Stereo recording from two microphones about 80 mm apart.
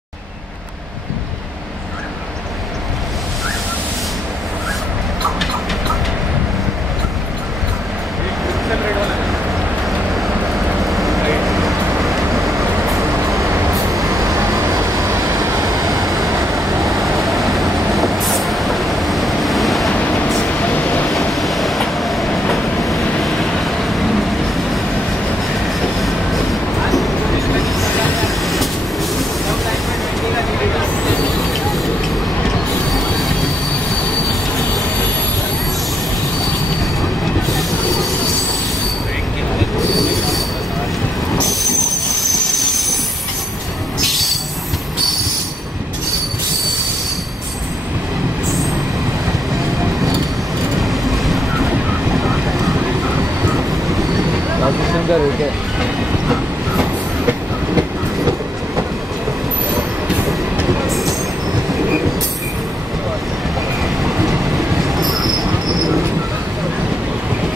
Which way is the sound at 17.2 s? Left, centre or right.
Centre.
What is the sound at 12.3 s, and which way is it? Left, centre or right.
Vehicle, centre.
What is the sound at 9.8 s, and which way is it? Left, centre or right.
Vehicle, centre.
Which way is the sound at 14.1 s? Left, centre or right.
Right.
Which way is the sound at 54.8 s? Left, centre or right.
Centre.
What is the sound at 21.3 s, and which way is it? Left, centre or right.
Train, centre.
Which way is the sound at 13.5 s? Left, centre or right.
Right.